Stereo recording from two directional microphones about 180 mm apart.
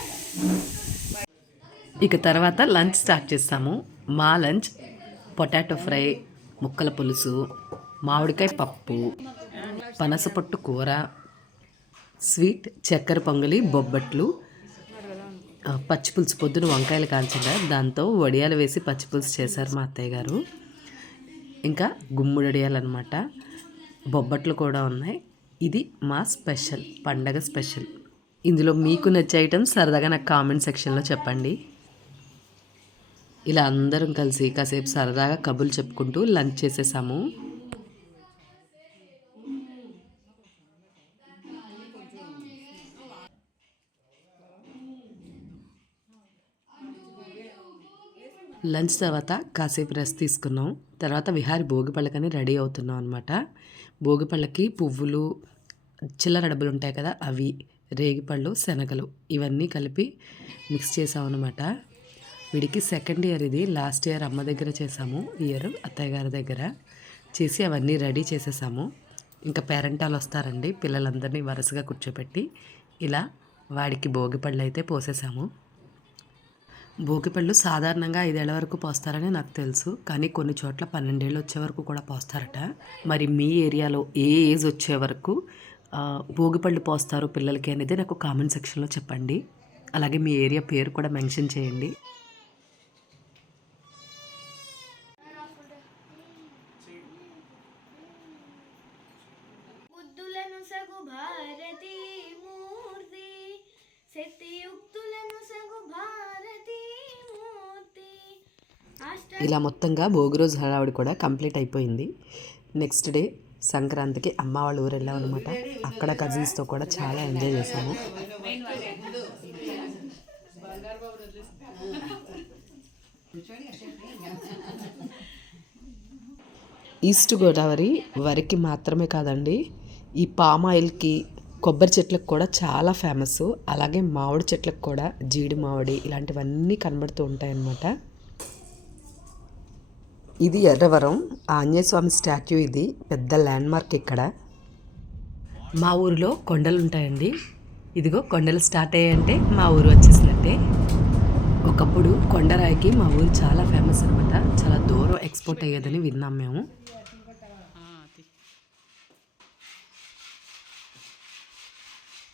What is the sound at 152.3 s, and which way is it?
Speech, 20° left (ahead or behind).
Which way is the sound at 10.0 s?
20° left (ahead or behind).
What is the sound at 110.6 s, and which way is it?
A woman's voice, 25° left (ahead or behind).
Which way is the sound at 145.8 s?
15° left (ahead or behind).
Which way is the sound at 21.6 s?
15° left (ahead or behind).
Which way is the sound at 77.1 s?
15° left (ahead or behind).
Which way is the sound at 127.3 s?
15° left (ahead or behind).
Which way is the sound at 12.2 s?
20° left (ahead or behind).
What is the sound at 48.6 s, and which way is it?
Speech, 20° left (ahead or behind).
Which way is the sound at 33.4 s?
20° left (ahead or behind).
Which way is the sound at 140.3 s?
20° left (ahead or behind).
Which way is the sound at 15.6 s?
20° left (ahead or behind).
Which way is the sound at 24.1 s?
20° left (ahead or behind).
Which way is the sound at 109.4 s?
25° left (ahead or behind).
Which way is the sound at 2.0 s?
15° left (ahead or behind).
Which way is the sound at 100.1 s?
10° right (ahead or behind).